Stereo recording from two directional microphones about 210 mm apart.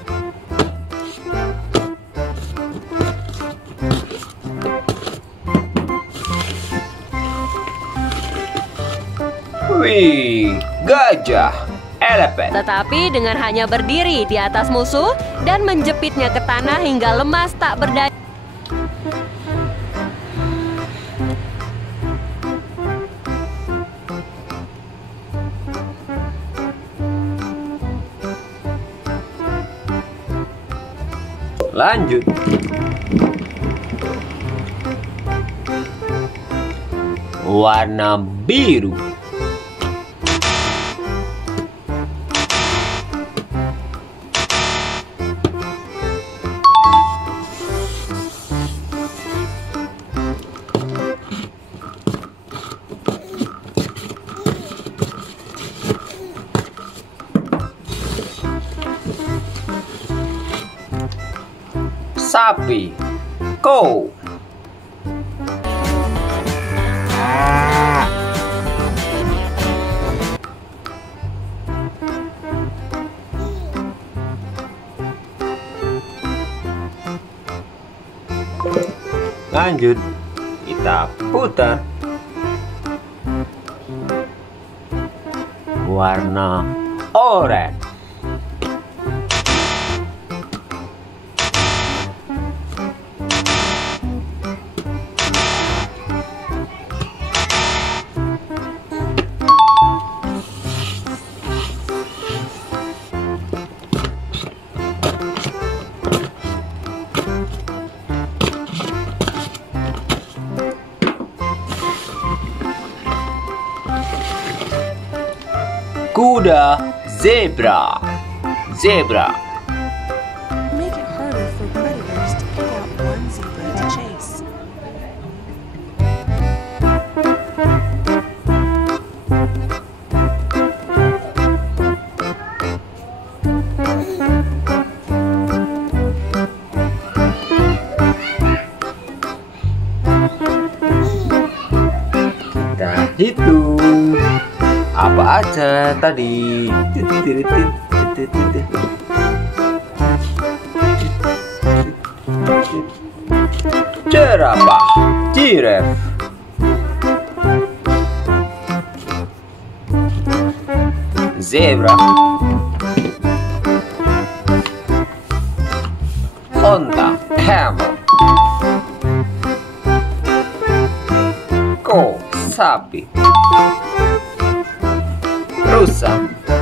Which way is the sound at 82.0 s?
Centre (ahead or behind).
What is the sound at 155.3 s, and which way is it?
Music, 10° left (ahead or behind).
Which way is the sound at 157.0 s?
Centre (ahead or behind).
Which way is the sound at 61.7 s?
5° left (ahead or behind).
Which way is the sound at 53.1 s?
25° left (ahead or behind).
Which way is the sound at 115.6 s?
Centre (ahead or behind).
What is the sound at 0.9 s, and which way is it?
Music, centre (ahead or behind).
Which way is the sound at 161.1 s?
5° left (ahead or behind).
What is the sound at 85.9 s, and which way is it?
Speech, 10° right (ahead or behind).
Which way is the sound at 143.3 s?
Centre (ahead or behind).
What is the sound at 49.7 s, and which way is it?
Music, centre (ahead or behind).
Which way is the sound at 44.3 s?
Centre (ahead or behind).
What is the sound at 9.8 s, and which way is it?
Music, centre (ahead or behind).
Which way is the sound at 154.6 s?
Centre (ahead or behind).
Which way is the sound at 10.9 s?
Centre (ahead or behind).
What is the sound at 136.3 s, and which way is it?
Music, centre (ahead or behind).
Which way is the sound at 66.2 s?
Centre (ahead or behind).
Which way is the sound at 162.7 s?
Centre (ahead or behind).